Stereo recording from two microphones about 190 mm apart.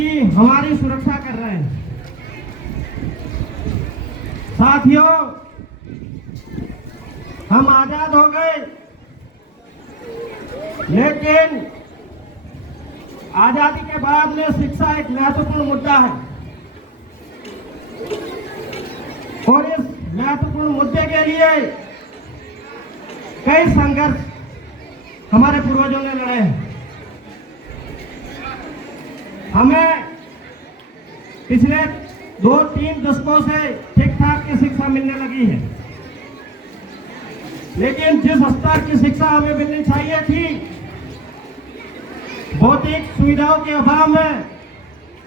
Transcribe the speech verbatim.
हमारी सुरक्षा कर रहे हैं। साथियों, हम आजाद हो गए, लेकिन आजादी के बाद में शिक्षा एक महत्वपूर्ण मुद्दा है और इस महत्वपूर्ण मुद्दे के लिए कई संघर्ष हमारे पूर्वजों ने लड़े हैं। हमें पिछले दो तीन दशकों से ठीक ठाक की शिक्षा मिलने लगी है, लेकिन जिस स्तर की शिक्षा हमें मिलनी चाहिए थी, भौतिक सुविधाओं के अभाव में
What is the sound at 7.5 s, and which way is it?
A man's voice, 45° left (ahead or behind).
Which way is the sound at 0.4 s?
40° left (ahead or behind).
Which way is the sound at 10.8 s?
35° left (ahead or behind).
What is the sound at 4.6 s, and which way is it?
A man's voice, 40° left (ahead or behind).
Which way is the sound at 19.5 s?
45° left (ahead or behind).